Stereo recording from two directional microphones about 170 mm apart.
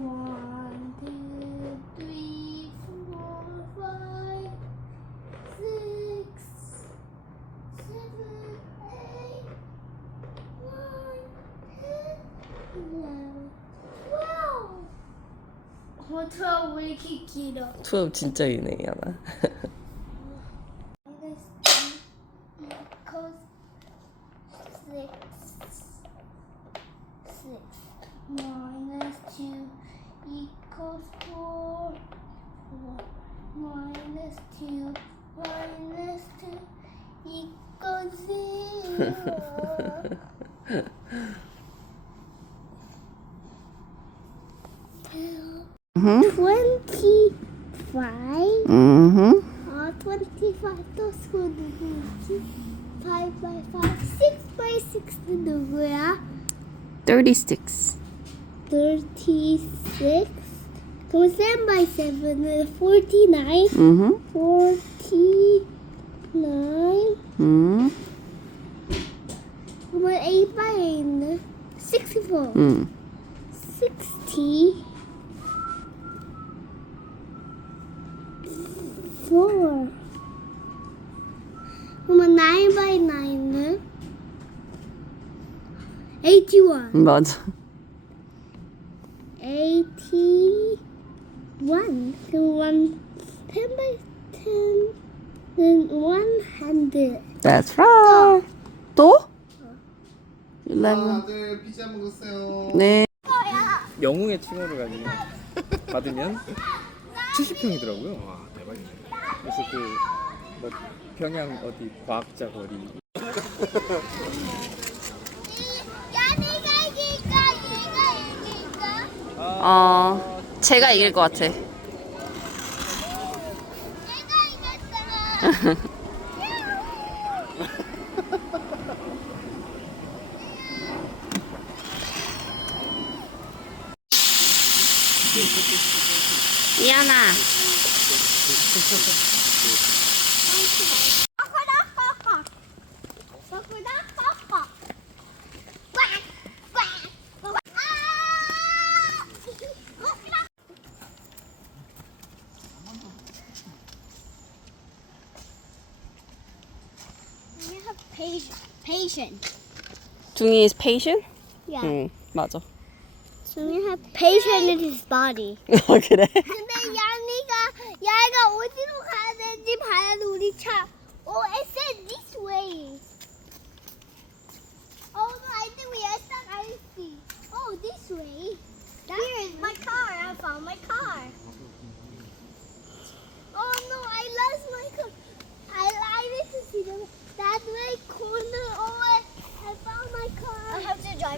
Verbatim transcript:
One, two, three, four, five, six, seven, eight, nine, ten, eleven, twelve. 어, twelve 왜 이렇게 길어? twelve 진짜 유네, 야나. minus two equals four. four minus two minus two equals zero. Mm-hmm. twenty-five. Mm-hmm. Uh, twenty-five plus four 누구지? five by five. six by six 누구야? thirty-six. thirty-six. 그럼 seven by seven은 forty-nine. Mm-hmm. forty-nine. Mm-hmm. 그러면 eight by eight는 sixty-four. Mm. sixty. four. 그러면 nine by nine는 eighty-one. 맞아. eighty-one. 그럼 one ten by ten then one hundred. That's right. 또? 또? eleven. 다들 피자 먹었어요. 네. 영웅의 칭호를 가지고 받으면 칠십 평이더라고요. 와, 대박이네. 그래서 그 뭐 평양 어디 과학자 거리. 어, 제가 이길 것 같아. 이하나. Patient. 중이 is patient? Yeah. 응, 맞아. 중이 have patient in his body. 어, 그래? 근데 야니가 야가 어디로 가야 되는지 봐야 돼 우리 차. Oh, it said this way. Oh no, I think we are stuck. I see. Oh, this way. Here is my car. I found my car. Oh no, I lost my car. I I need to see them. That way corner. Oh, I found my car. I have to drive.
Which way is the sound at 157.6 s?
55° right (ahead or behind).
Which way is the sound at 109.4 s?
15° left (ahead or behind).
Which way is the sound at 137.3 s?
30° right (ahead or behind).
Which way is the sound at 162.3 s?
30° left (ahead or behind).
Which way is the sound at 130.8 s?
20° left (ahead or behind).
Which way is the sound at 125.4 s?
20° left (ahead or behind).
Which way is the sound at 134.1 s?
30° right (ahead or behind).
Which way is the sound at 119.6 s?
15° left (ahead or behind).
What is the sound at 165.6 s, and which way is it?
Speech, 50° left (ahead or behind).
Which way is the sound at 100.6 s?
20° left (ahead or behind).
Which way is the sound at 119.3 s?
15° left (ahead or behind).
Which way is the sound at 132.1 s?
50° left (ahead or behind).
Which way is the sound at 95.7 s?
40° left (ahead or behind).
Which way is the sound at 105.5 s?
Centre (ahead or behind).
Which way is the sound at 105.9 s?
15° left (ahead or behind).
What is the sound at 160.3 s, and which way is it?
Speech, 30° left (ahead or behind).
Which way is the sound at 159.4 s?
20° right (ahead or behind).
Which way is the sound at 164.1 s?
10° left (ahead or behind).